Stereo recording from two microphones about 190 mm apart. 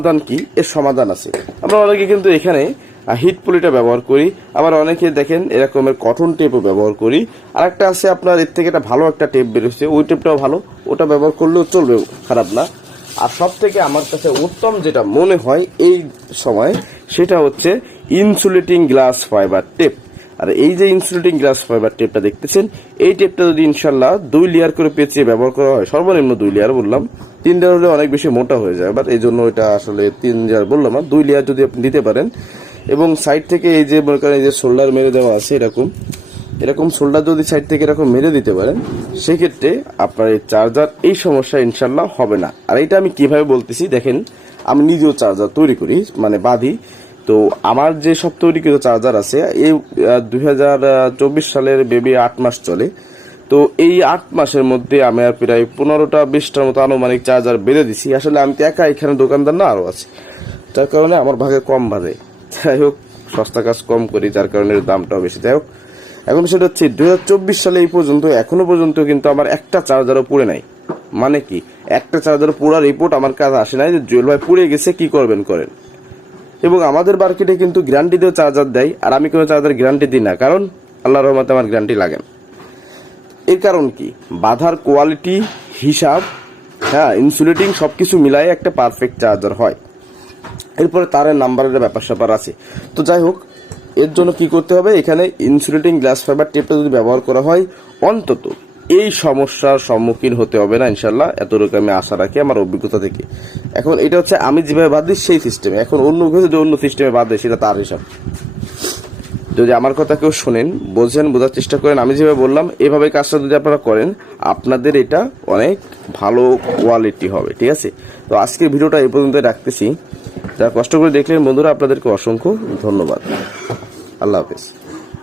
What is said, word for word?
সমাধান কি, এর সমাধান আছে। আমরা অনেকে কিন্তু এখানে হিট পলিটা ব্যবহার করি, আবার অনেকে দেখেন এরকমের কটন টেপও ব্যবহার করি। আর একটা আছে আপনার এর থেকে একটা ভালো একটা টেপ বেরোচ্ছে, ওই টেপটাও ভালো, ওটা ব্যবহার করলেও চলবে, খারাপ না। আর সব থেকে আমার কাছে উত্তম যেটা মনে হয় এই সময় সেটা হচ্ছে ইনসুলেটিং গ্লাস ফাইবার টেপ। আর এই যে ইনসুলেটিং গ্লাস ফাইবার টেপটা দেখতেছেন, এই টেপটা যদি ইনশাল্লাহ দুই লেয়ার করে পেঁচিয়ে ব্যবহার করা হয়, সর্বনিম্ন দুই লেয়ার বললাম, তিন লেয়ার হলে অনেক বেশি মোটা হয়ে যায়, বাট এই জন্য এটা আসলে তিন লেয়ার বললাম না, দুই লেয়ার যদি আপনি দিতে পারেন এবং সাইড থেকে এই যে মনে করেন এই যে শোল্ডার মেরে দেওয়া আছে, এরকম এরকম শোল্ডার যদি সাইড থেকে এরকম মেরে দিতে পারেন, সেক্ষেত্রে আপনার এই চার্জার এই সমস্যা ইনশাল্লাহ হবে না। আর এটা আমি কিভাবে বলতেছি দেখেন, আমি নিজেও চার্জার তৈরি করি, মানে বাঁধি। তো আমার যে সব তৈরিকৃত চার্জার আছে এই দুই হাজার চব্বিশ সালের বেবি আট মাস চলে। তো এই আট মাসের মধ্যে আমি আর প্রায় পনেরোটা বিশটার মতো আনুমানিক চার্জার বেঁধে দিছি। আসলে আমি তো একা, এখানে দোকানদার না আরো আছে, যার কারণে আমার ভাগে কম বাঁধে। যাই হোক, সস্তা কাজ কম করি, যার কারণে দামটাও বেশি। যাই হোক, এখন সেটা হচ্ছে দুই হাজার চব্বিশ সালে এই পর্যন্ত এখনো পর্যন্ত কিন্তু আমার একটা চার্জারও পুড়ে নাই। মানে কি, একটা চার্জার পুরার রিপোর্ট আমার কাছে আসে নাই যে জুয়েল ভাই পুড়ে গেছে, কি করবেন করেন। এবং আমাদের মার্কেটে কিন্তু গ্যারান্টি দিয়েও চার্জার দেয়, আর আমি কোনো চার্জার গ্যারান্টি দিই না, কারণ আল্লাহর রহমতে আমার গ্যারান্টি লাগে না। এর কারণ কি, বাঁধার কোয়ালিটি হিসাব, হ্যাঁ, ইনসুলেটিং সবকিছু মিলাই একটা পারফেক্ট চার্জার হয়। এরপরে তারের নাম্বারের ব্যাপার স্যাপার আছে। তো যাই হোক, এর জন্য কি করতে হবে, এখানে ইনসুলেটিং গ্লাস ফাইবার টেপটা যদি ব্যবহার করা হয়, অন্তত এই সমস্যার সম্মুখীন হতে হবে না ইনশাল্লাহ, এতটুকু আমি আশা রাখি আমার অভিজ্ঞতা থেকে। এখন এটা হচ্ছে আমি যেভাবে বাঁধি সেই সিস্টেমে। এখন অন্য কেউ যদি অন্য সিস্টেমে বাঁধে সেটা তার হিসাব। যদি আমার কথা কেউ শোনেন, বোঝেন, বোঝার চেষ্টা করেন, আমি যেভাবে বললাম এভাবে কাজটা যদি আপনারা করেন, আপনাদের এটা অনেক ভালো কোয়ালিটি হবে। ঠিক আছে, তো আজকের ভিডিওটা এই পর্যন্ত রাখতেছি। যারা কষ্ট করে দেখলেন বন্ধুরা, আপনাদেরকে অসংখ্য ধন্যবাদ। আল্লাহ হাফেজ।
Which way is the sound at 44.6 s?
20° right (ahead or behind).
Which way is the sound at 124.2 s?
20° right (ahead or behind).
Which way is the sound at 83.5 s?
15° right (ahead or behind).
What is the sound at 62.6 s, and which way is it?
A man's voice, 10° right (ahead or behind).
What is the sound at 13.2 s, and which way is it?
Speech, 20° left (ahead or behind).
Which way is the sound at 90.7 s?
20° right (ahead or behind).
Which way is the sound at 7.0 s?
5° right (ahead or behind).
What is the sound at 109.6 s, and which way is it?
A man's voice, 5° right (ahead or behind).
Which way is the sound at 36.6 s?
25° right (ahead or behind).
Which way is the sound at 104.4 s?
10° right (ahead or behind).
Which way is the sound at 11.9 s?
5° right (ahead or behind).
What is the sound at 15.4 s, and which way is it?
Speech, 20° right (ahead or behind).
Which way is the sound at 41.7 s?
10° right (ahead or behind).